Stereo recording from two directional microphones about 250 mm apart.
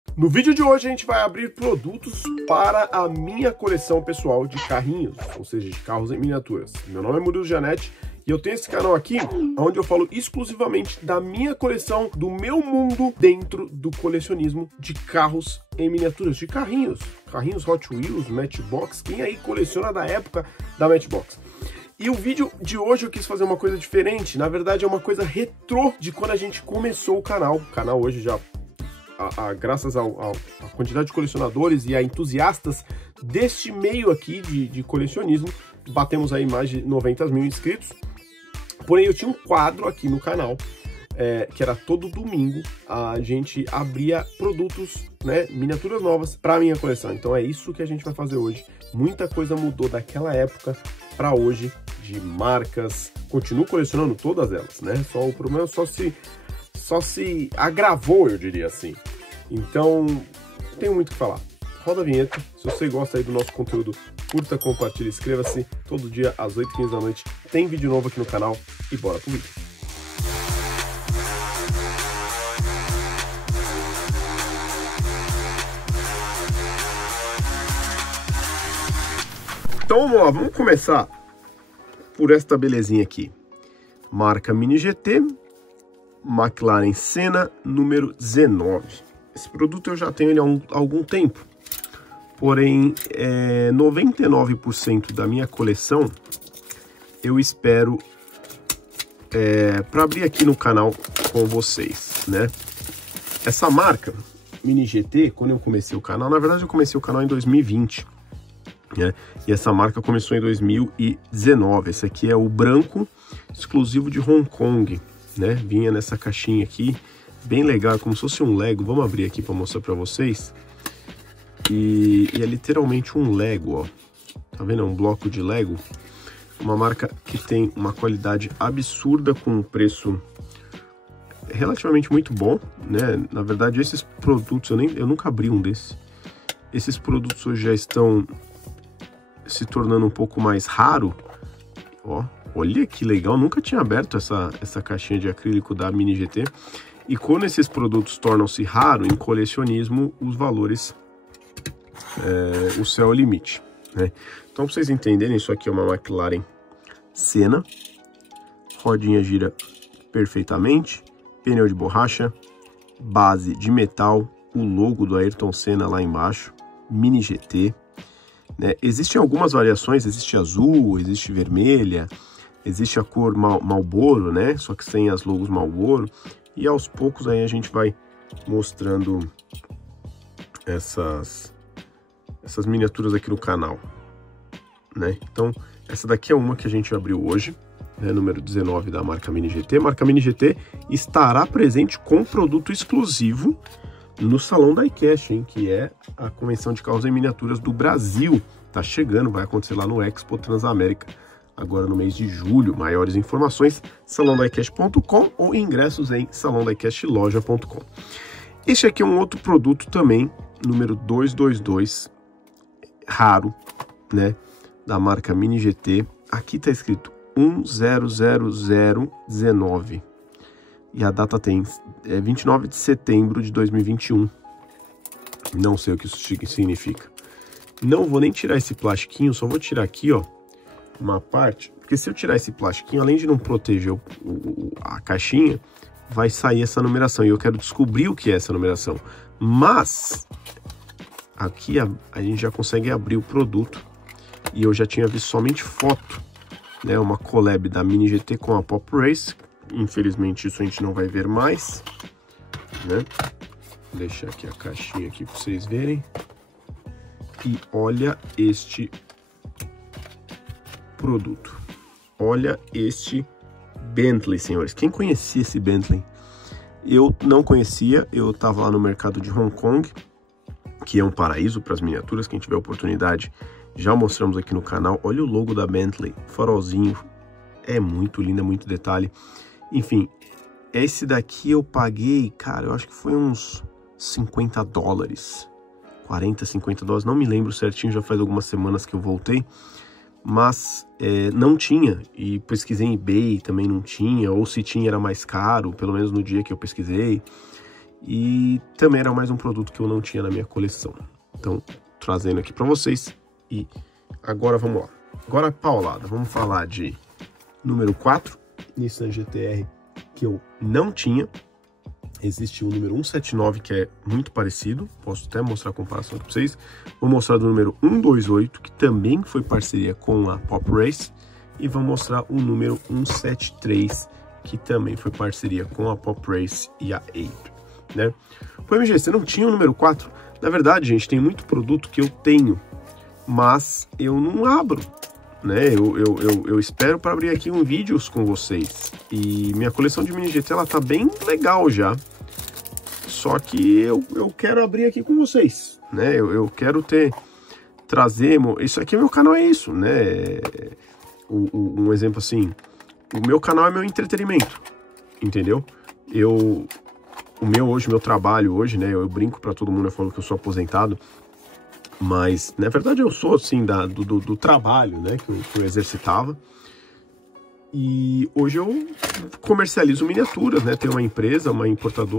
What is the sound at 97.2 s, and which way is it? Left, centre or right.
Speech, centre.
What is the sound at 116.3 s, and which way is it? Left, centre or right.
Speech, centre.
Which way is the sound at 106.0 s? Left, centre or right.
Centre.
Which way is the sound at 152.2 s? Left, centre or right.
Centre.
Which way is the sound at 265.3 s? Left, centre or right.
Centre.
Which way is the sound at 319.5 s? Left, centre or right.
Centre.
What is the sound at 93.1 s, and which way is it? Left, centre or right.
Speech, centre.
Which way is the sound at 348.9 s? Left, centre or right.
Centre.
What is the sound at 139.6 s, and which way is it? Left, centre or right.
Speech, centre.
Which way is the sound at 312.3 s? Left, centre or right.
Centre.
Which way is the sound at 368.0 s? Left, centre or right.
Centre.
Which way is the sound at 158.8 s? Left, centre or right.
Centre.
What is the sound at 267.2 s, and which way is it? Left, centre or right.
Speech, centre.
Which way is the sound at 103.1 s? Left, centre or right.
Centre.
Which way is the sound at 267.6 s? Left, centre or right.
Centre.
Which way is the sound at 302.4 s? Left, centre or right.
Centre.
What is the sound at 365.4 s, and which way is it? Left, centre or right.
Speech, centre.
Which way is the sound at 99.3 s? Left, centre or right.
Centre.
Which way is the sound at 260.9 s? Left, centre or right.
Centre.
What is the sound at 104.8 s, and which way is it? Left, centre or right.
Speech, right.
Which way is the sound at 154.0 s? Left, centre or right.
Centre.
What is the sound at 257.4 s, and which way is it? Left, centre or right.
Speech, centre.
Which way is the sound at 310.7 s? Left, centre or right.
Centre.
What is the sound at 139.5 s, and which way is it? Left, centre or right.
Speech, centre.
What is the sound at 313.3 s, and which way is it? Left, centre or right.
Speech, centre.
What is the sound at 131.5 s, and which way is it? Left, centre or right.
Speech, centre.